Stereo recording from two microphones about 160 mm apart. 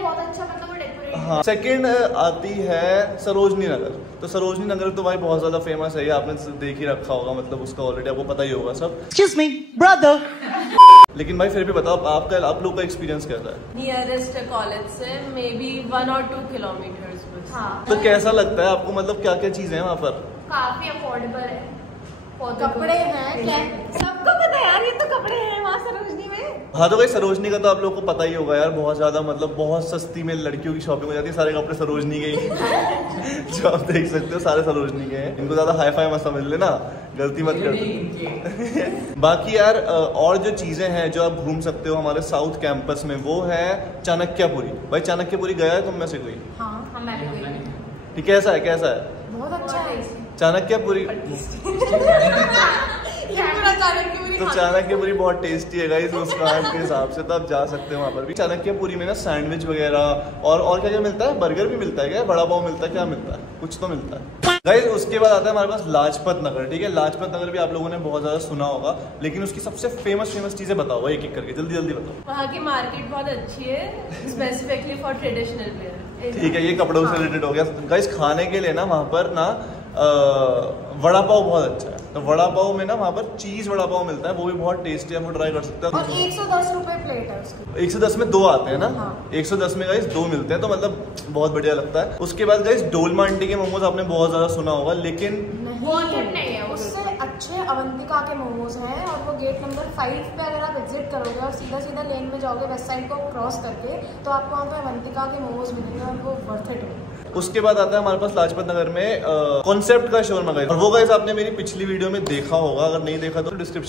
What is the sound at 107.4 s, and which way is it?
A man's voice, centre (ahead or behind).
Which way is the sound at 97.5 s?
20° right (ahead or behind).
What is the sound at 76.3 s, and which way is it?
A man's voice, centre (ahead or behind).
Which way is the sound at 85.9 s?
25° right (ahead or behind).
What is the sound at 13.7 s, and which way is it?
A woman's voice, 10° right (ahead or behind).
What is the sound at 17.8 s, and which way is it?
A man's voice, 5° left (ahead or behind).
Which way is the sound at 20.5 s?
10° right (ahead or behind).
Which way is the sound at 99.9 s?
25° right (ahead or behind).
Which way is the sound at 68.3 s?
Centre (ahead or behind).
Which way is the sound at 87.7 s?
Centre (ahead or behind).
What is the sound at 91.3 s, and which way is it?
A man's voice, centre (ahead or behind).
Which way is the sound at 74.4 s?
10° right (ahead or behind).